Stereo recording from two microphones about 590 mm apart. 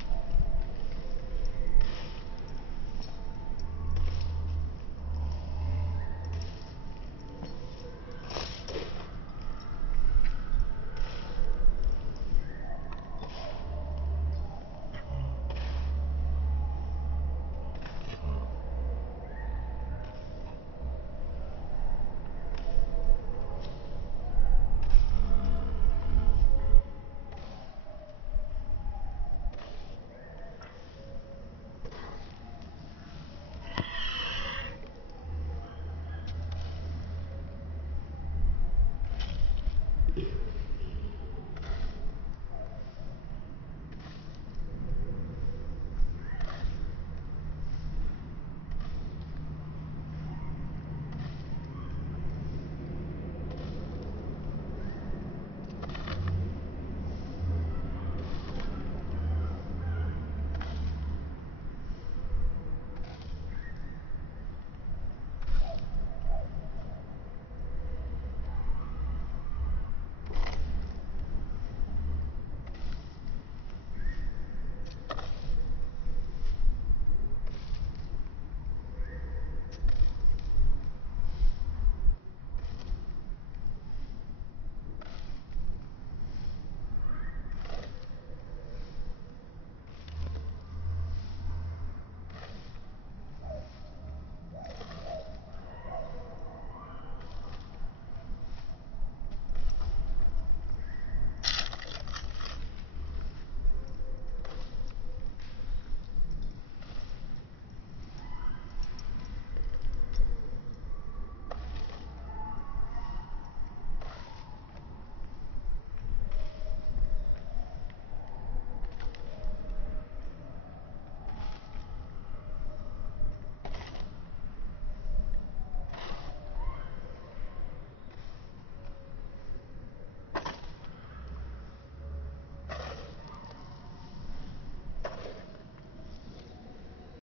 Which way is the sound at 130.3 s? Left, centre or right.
Left.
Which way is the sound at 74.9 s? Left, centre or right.
Left.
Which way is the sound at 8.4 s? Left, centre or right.
Left.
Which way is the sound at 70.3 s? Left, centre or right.
Left.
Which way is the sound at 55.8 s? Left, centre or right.
Left.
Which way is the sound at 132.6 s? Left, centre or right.
Left.